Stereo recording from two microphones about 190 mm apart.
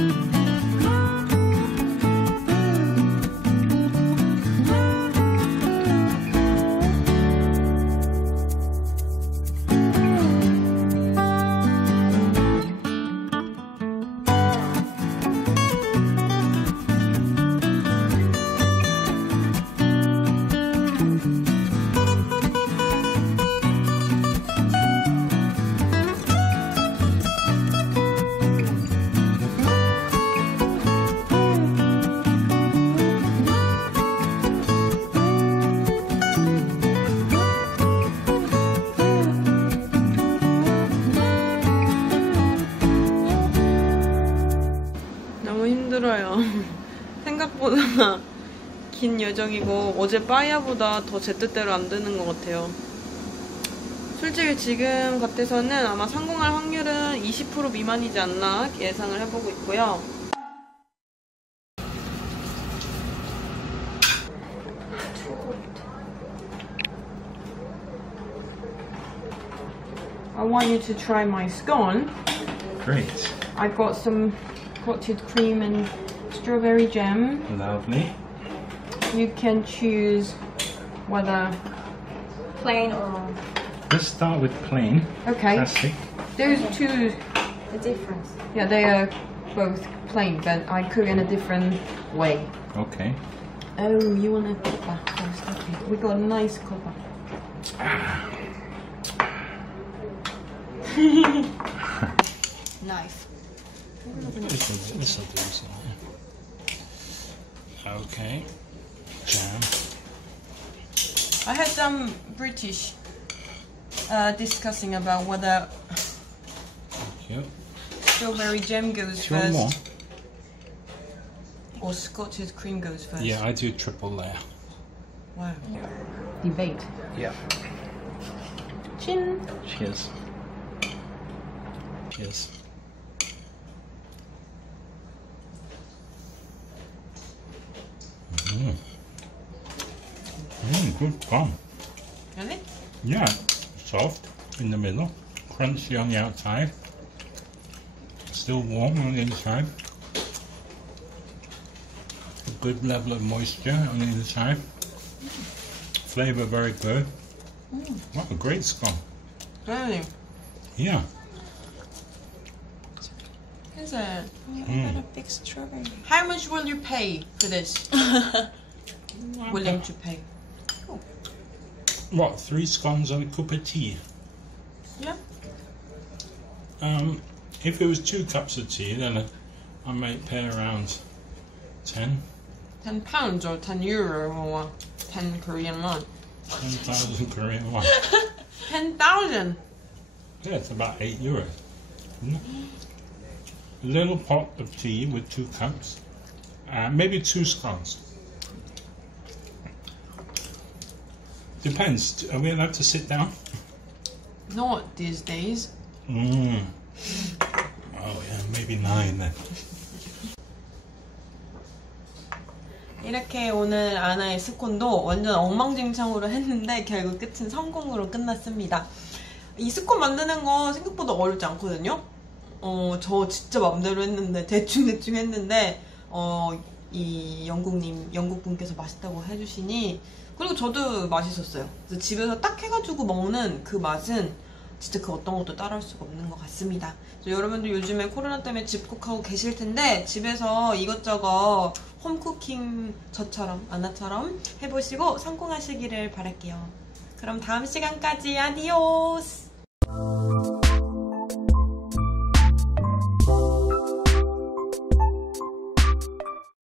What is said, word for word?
힘들어요. 생각보다 긴 여정이고 어제 빠이야보다 더 제 뜻대로 안 되는 것 같아요. 솔직히 지금 같아서는 아마 성공할 확률은 이십 퍼센트 미만이지 않나 예상을 해보고 있고요. I want you to try my scone. Great. I've got some clotted cream and strawberry jam. Lovely. You can choose whether plain or... Let's start with plain. Okay. Classic. Those two... The difference. Yeah, they are both plain, but I cook in a different way. Okay. Oh, you want a copper first? Okay. We got a nice copper. Nice. This will, this will do so. Okay. Jam. I heard some British uh, discussing about whether Thank you. strawberry jam goes Two first more. or Scotch cream goes first. Yeah, I do triple layer. Wow. Debate. Yeah. Chin. Cheers. Cheers. Mm. Mm, good fun. Really? Yeah, soft in the middle, crunchy on the outside, still warm on the inside. A good level of moisture on the inside. Flavour very good. Mm. What a great scone. Really? Yeah. Is it? Mm. A big strawberry. How much will you pay for this? Willing to pay. Cool. What, three scones and a cup of tea? Yeah. Um, if it was two cups of tea, then I might pay around ten. Ten pounds or ten euro or ten Korean won? Ten thousand Korean won. Ten thousand? Yeah, it's about eight euros. Isn't it? A little pot of tea with two cups, uh, maybe two scones. Depends. Are we allowed to sit down? Not these days. Mm. Oh yeah, maybe nine then. 이렇게 오늘 아나의 스콘도 완전 엉망진창으로 했는데 결국 끝은 성공으로 끝났습니다. 이 스콘 만드는 거 생각보다 어렵지 않거든요. 어, 저 진짜 맘대로 했는데 대충대충 했는데 어, 이 영국님, 영국분께서 맛있다고 해주시니 그리고 저도 맛있었어요. 그래서 집에서 딱 해가지고 먹는 그 맛은 진짜 그 어떤 것도 따라할 수가 없는 것 같습니다. 여러분도 요즘에 코로나 때문에 집콕하고 계실 텐데 집에서 이것저것 홈쿠킹 저처럼 아나처럼 해보시고 성공하시기를 바랄게요. 그럼 다음 시간까지 아디오스!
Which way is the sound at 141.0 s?
50° right (ahead or behind).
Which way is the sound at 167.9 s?
25° left (ahead or behind).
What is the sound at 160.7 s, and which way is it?
Speech, 45° right (ahead or behind).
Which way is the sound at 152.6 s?
50° right (ahead or behind).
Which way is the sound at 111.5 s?
5° left (ahead or behind).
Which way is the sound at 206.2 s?
45° right (ahead or behind).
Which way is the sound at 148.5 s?
50° right (ahead or behind).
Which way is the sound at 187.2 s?
35° right (ahead or behind).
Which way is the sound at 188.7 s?
Centre (ahead or behind).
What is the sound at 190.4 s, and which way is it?
Speech, 35° right (ahead or behind).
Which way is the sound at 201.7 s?
40° right (ahead or behind).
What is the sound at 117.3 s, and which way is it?
Drawer open or close, 30° right (ahead or behind).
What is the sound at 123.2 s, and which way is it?
Speech, 35° right (ahead or behind).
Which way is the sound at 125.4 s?
Centre (ahead or behind).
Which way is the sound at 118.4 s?
5° left (ahead or behind).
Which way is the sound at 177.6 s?
40° right (ahead or behind).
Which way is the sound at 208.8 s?
35° right (ahead or behind).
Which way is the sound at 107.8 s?
35° right (ahead or behind).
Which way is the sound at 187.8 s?
30° left (ahead or behind).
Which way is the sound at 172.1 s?
40° right (ahead or behind).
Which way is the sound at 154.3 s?
50° right (ahead or behind).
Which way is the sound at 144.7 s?
50° right (ahead or behind).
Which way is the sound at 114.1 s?
10° left (ahead or behind).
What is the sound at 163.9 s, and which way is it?
Speech, 5° left (ahead or behind).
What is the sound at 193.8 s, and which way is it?
Speech, 40° right (ahead or behind).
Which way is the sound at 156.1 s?
50° right (ahead or behind).